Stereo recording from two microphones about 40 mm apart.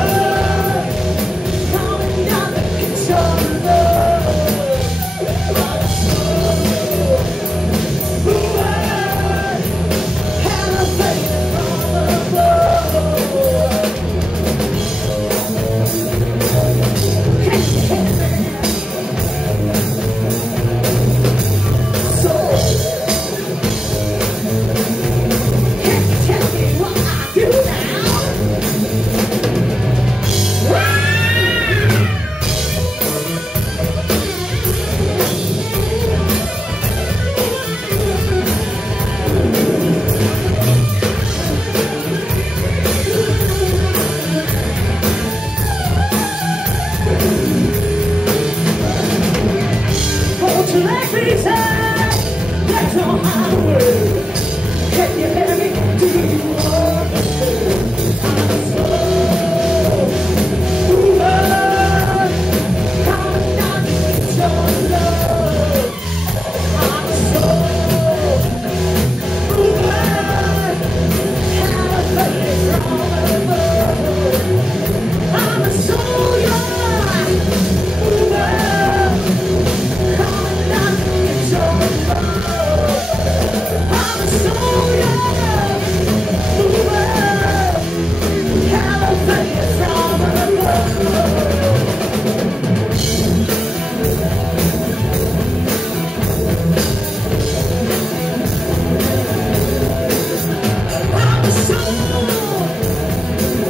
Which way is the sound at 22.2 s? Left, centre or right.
Centre.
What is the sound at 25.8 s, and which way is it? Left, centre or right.
Music, centre.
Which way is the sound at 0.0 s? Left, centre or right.
Centre.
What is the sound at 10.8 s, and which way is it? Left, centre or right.
Music, centre.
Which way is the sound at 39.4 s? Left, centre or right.
Centre.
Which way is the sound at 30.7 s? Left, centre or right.
Centre.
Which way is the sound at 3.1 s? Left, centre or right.
Centre.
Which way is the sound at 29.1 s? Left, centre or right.
Centre.